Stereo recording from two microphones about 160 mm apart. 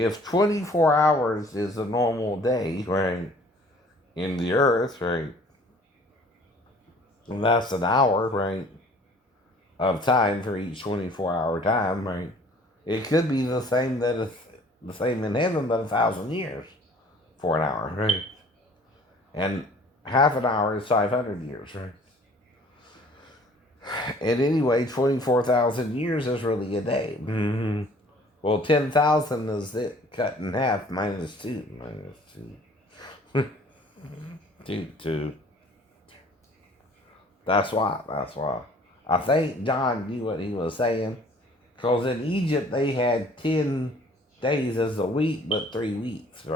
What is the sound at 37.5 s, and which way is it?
Speech, 35° left (ahead or behind).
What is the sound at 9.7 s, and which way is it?
Speech, 30° left (ahead or behind).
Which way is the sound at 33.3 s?
25° left (ahead or behind).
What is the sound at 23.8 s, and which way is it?
Speech, 30° left (ahead or behind).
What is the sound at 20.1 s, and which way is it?
Speech, 30° left (ahead or behind).